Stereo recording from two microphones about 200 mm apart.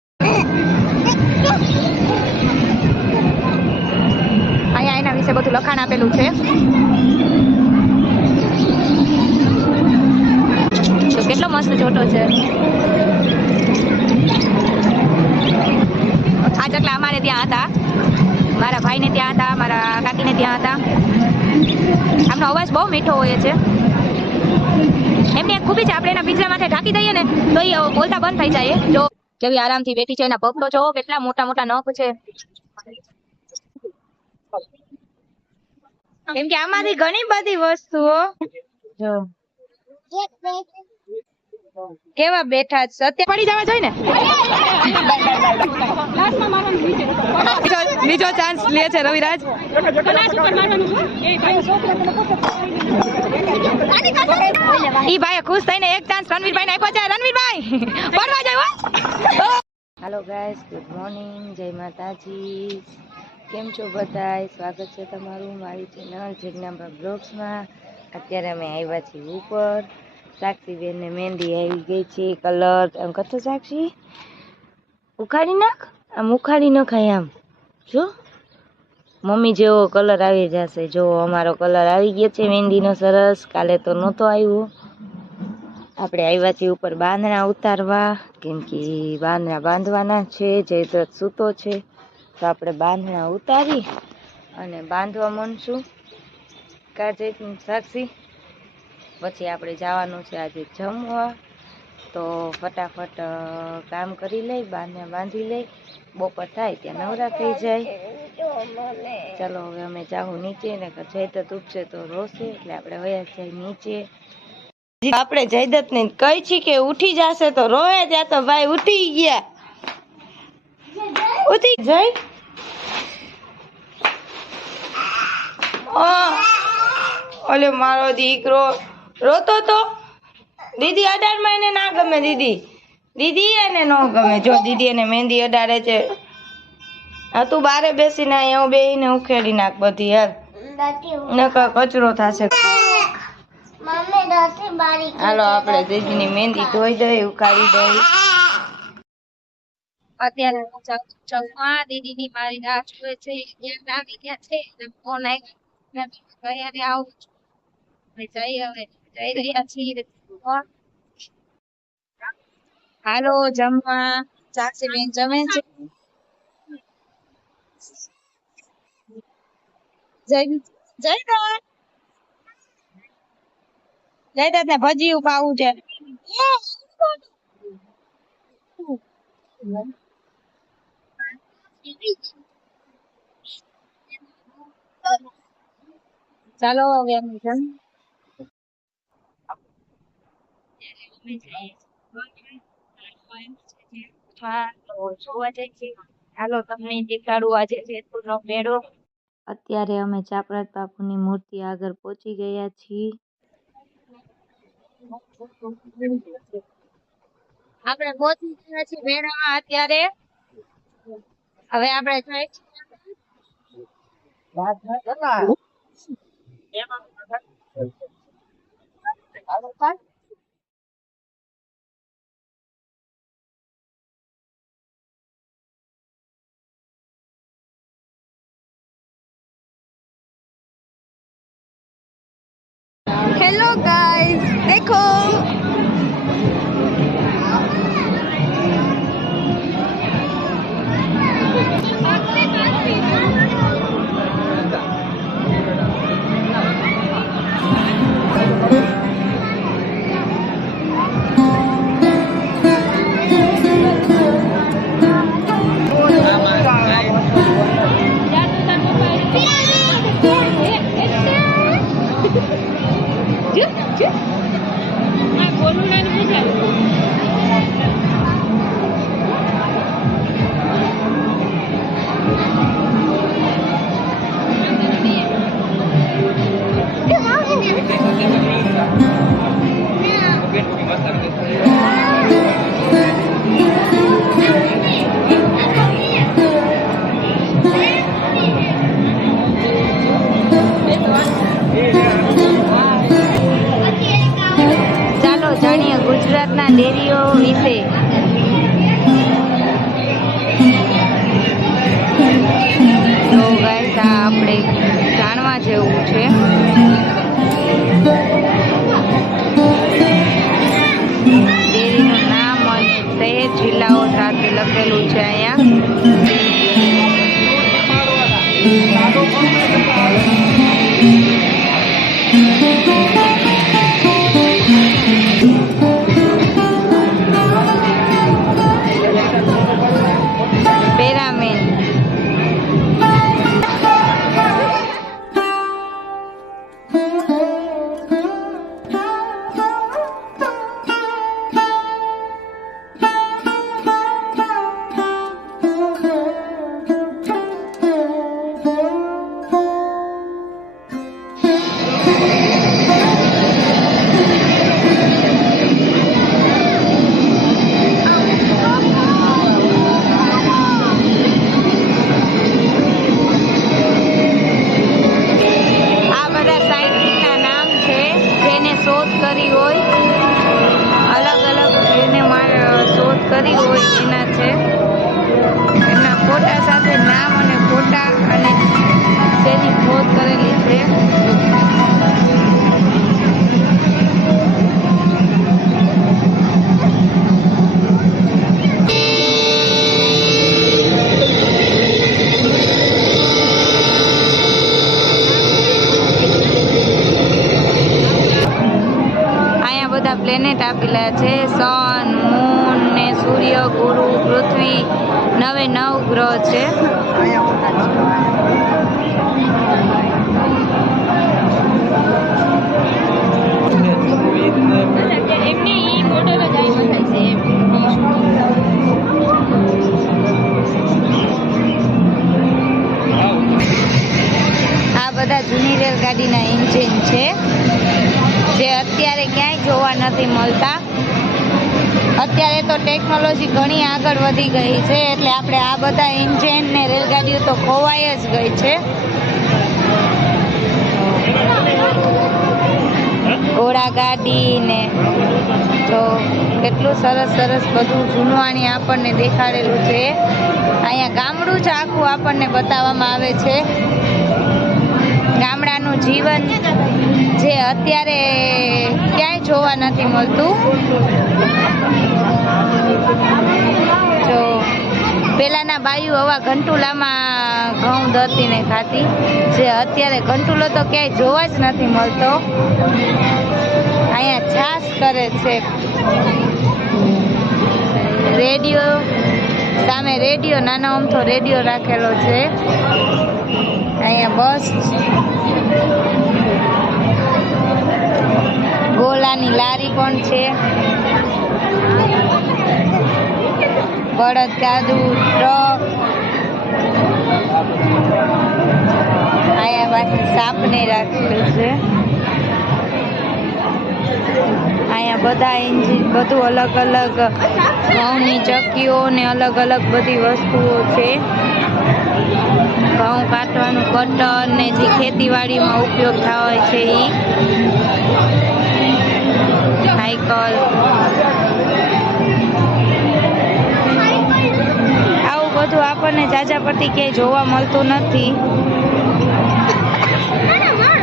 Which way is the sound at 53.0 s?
Centre (ahead or behind).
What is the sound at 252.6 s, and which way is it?
Music, centre (ahead or behind).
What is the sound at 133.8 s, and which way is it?
A woman's voice, 15° left (ahead or behind).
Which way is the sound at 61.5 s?
Centre (ahead or behind).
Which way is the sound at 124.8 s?
Centre (ahead or behind).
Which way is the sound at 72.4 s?
5° right (ahead or behind).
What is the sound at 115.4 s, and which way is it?
A woman's voice, 5° left (ahead or behind).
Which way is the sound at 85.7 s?
15° left (ahead or behind).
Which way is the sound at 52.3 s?
30° right (ahead or behind).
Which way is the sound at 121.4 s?
10° left (ahead or behind).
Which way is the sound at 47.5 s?
Centre (ahead or behind).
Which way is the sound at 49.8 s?
65° left (ahead or behind).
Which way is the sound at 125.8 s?
Centre (ahead or behind).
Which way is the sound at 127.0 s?
Centre (ahead or behind).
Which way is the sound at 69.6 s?
Centre (ahead or behind).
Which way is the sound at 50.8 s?
Centre (ahead or behind).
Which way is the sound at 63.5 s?
Centre (ahead or behind).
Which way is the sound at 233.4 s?
15° left (ahead or behind).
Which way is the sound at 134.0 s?
Centre (ahead or behind).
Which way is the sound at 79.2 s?
Centre (ahead or behind).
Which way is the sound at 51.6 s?
15° right (ahead or behind).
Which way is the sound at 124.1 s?
Centre (ahead or behind).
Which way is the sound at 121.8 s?
5° right (ahead or behind).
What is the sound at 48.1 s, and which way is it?
Speech, centre (ahead or behind).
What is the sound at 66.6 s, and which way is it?
Speech, centre (ahead or behind).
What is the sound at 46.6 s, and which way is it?
Chatter, 15° left (ahead or behind).